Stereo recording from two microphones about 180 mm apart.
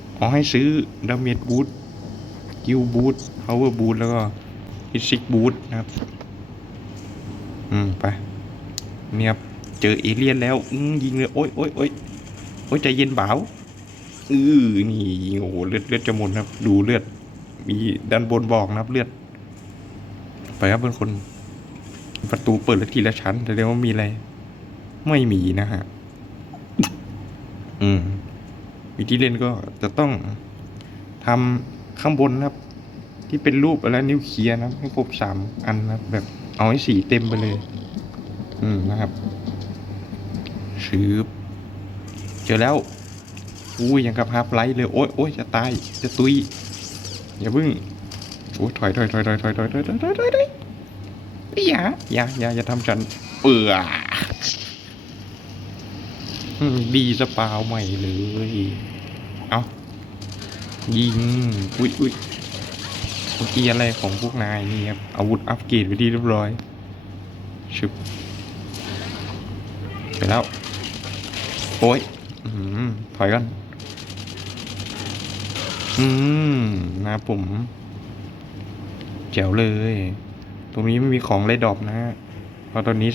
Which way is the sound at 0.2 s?
5° right (ahead or behind).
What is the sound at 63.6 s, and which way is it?
Speech, centre (ahead or behind).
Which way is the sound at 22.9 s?
15° left (ahead or behind).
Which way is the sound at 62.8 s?
90° left.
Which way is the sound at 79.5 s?
5° left (ahead or behind).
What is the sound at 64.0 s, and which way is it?
Speech, 20° left (ahead or behind).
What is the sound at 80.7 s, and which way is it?
Speech, 15° left (ahead or behind).